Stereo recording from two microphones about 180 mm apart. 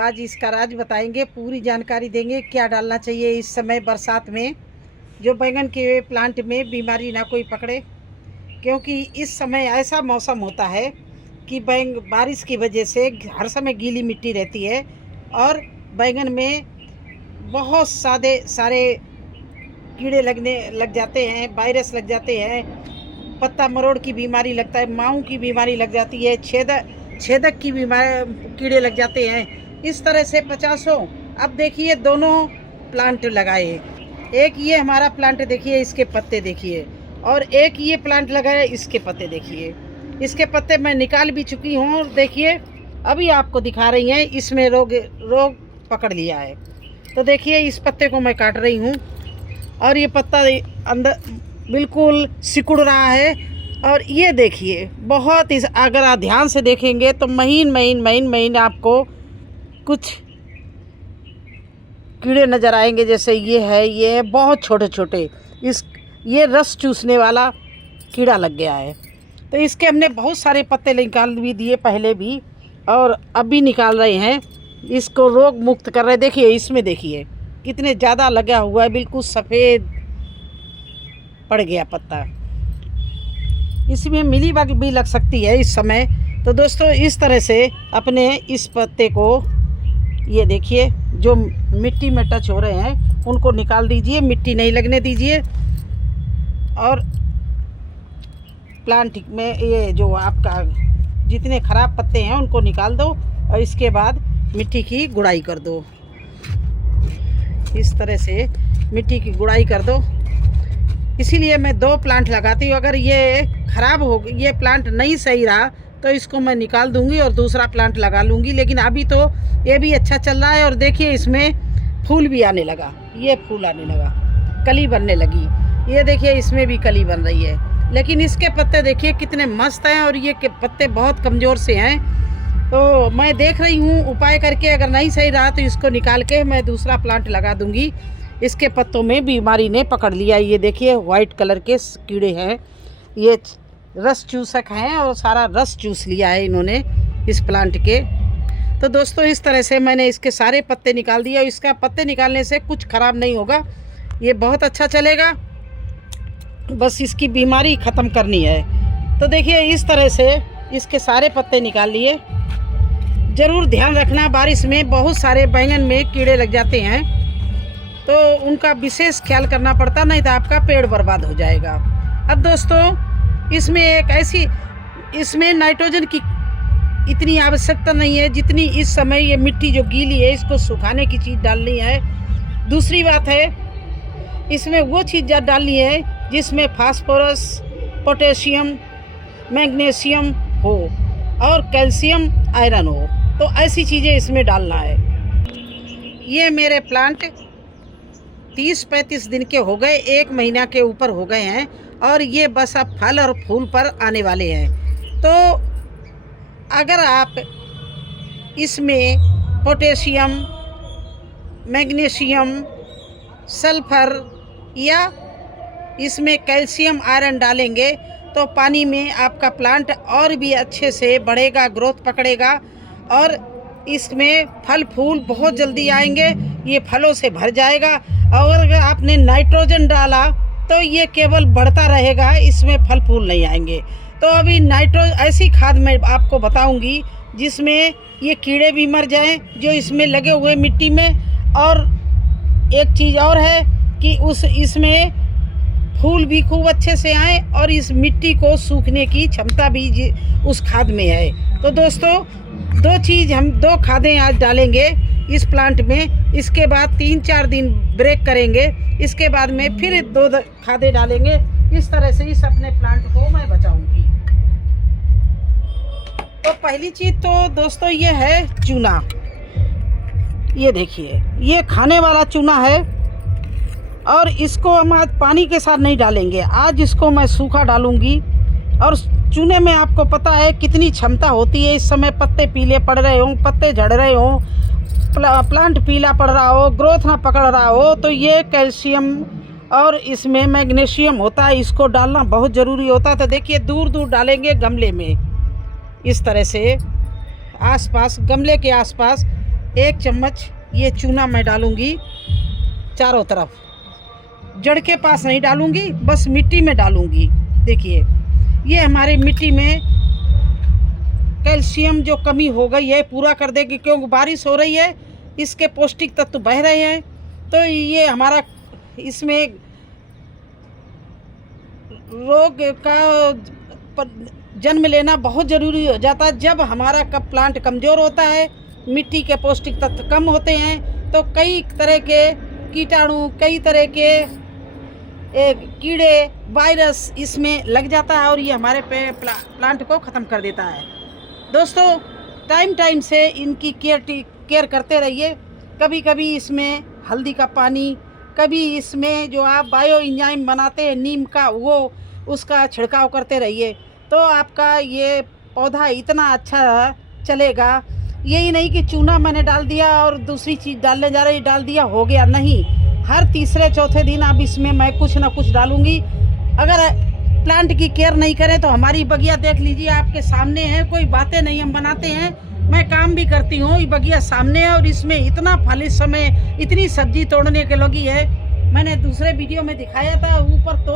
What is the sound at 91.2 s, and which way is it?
Speech, 25° right (ahead or behind).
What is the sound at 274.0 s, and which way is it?
A man's voice, 30° right (ahead or behind).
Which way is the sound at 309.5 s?
65° right (ahead or behind).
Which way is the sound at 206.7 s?
60° right (ahead or behind).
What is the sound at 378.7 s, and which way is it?
Speech, 65° right (ahead or behind).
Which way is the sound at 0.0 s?
60° right (ahead or behind).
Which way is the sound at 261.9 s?
60° right (ahead or behind).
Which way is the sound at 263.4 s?
65° right (ahead or behind).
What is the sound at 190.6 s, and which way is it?
A man's voice, 40° right (ahead or behind).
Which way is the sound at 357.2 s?
50° right (ahead or behind).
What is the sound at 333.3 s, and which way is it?
Speech, 50° right (ahead or behind).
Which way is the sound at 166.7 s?
60° right (ahead or behind).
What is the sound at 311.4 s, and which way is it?
Speech, 65° right (ahead or behind).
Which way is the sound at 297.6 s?
55° right (ahead or behind).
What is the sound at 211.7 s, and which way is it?
Speech, 60° right (ahead or behind).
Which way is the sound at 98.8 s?
50° right (ahead or behind).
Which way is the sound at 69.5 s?
50° right (ahead or behind).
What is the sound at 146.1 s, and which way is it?
Speech, 60° right (ahead or behind).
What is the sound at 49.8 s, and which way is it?
A woman's voice, 50° right (ahead or behind).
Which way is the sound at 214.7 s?
60° right (ahead or behind).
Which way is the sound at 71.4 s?
30° right (ahead or behind).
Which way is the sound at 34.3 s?
55° right (ahead or behind).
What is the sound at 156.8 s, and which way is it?
Speech, 35° right (ahead or behind).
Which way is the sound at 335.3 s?
50° right (ahead or behind).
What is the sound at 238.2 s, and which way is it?
A man's voice, 50° right (ahead or behind).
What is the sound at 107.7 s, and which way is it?
Speech, 60° right (ahead or behind).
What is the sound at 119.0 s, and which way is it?
Speech, 70° right (ahead or behind).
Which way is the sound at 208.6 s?
60° right (ahead or behind).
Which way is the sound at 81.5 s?
40° right (ahead or behind).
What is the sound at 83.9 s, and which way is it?
Speech, 35° right (ahead or behind).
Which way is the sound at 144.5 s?
25° right (ahead or behind).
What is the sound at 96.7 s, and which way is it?
Speech, 50° right (ahead or behind).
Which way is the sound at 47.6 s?
55° right (ahead or behind).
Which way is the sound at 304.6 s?
65° right (ahead or behind).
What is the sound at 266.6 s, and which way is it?
A woman's voice, 60° right (ahead or behind).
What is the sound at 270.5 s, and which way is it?
A man's voice, 30° right (ahead or behind).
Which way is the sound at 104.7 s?
60° right (ahead or behind).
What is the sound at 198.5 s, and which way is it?
Speech, 60° right (ahead or behind).